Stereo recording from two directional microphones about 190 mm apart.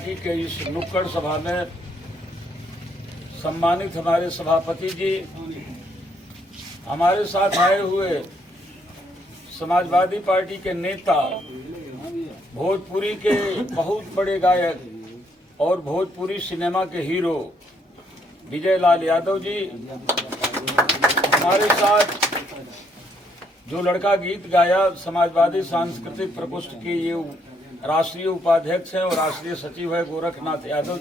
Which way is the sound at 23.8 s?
5° left (ahead or behind).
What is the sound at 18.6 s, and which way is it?
A man's voice, 5° left (ahead or behind).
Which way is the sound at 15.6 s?
5° left (ahead or behind).